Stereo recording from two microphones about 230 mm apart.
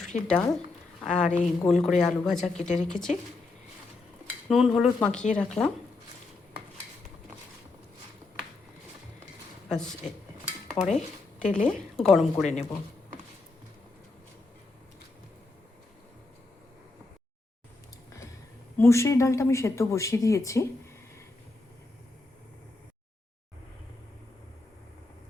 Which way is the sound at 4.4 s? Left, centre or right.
Centre.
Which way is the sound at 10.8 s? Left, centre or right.
Left.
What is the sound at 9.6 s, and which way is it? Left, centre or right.
Speech, centre.